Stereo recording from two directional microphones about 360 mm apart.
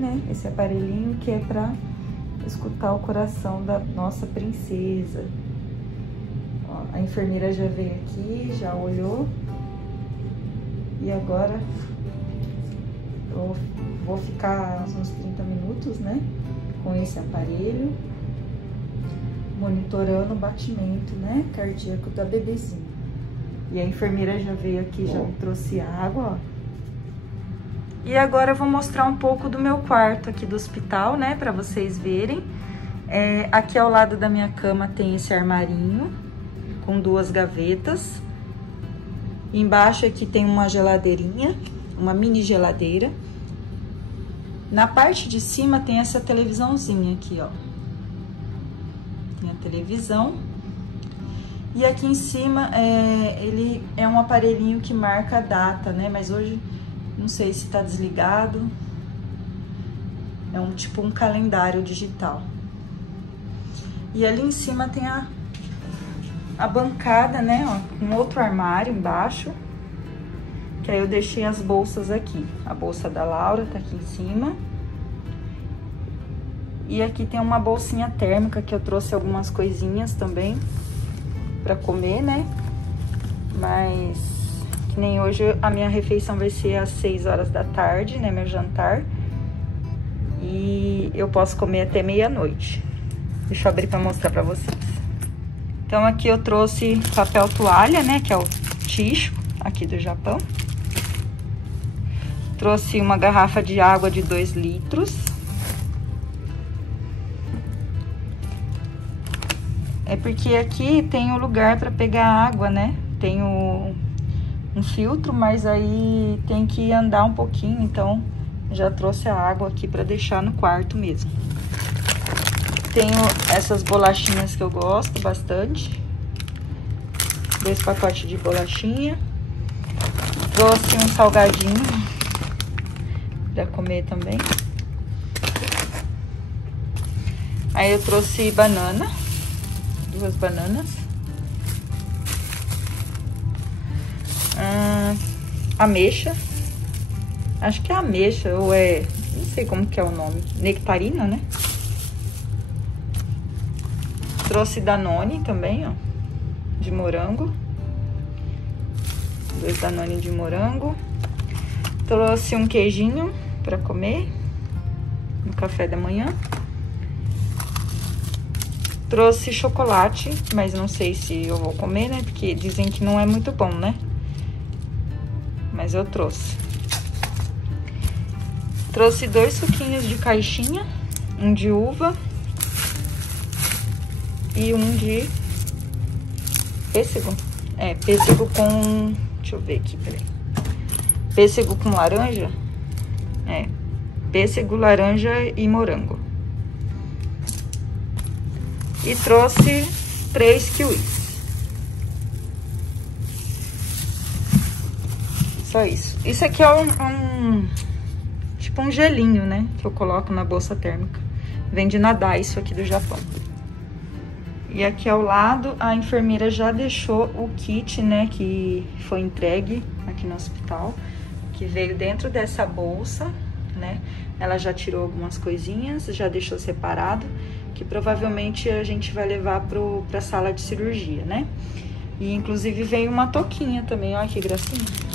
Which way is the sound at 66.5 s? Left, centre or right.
Centre.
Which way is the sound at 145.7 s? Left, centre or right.
Centre.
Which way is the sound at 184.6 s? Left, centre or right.
Centre.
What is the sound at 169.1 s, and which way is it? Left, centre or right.
Speech, centre.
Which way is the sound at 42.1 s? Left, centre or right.
Left.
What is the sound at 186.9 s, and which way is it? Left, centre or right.
Speech, centre.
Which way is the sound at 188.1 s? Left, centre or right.
Centre.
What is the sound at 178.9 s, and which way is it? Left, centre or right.
Speech, centre.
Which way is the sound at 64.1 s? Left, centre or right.
Centre.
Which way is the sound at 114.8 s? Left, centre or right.
Centre.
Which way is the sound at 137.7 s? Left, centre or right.
Centre.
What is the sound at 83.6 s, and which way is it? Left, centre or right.
Speech, centre.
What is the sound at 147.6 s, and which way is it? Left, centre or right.
A woman's voice, centre.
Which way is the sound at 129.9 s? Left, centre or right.
Centre.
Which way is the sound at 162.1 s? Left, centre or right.
Centre.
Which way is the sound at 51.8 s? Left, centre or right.
Centre.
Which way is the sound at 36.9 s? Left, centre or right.
Centre.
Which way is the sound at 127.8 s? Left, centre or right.
Centre.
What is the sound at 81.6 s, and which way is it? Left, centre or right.
Speech, centre.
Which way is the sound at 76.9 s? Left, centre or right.
Centre.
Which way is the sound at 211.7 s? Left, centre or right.
Centre.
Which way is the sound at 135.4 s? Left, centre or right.
Centre.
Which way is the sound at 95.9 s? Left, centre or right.
Centre.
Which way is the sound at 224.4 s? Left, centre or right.
Centre.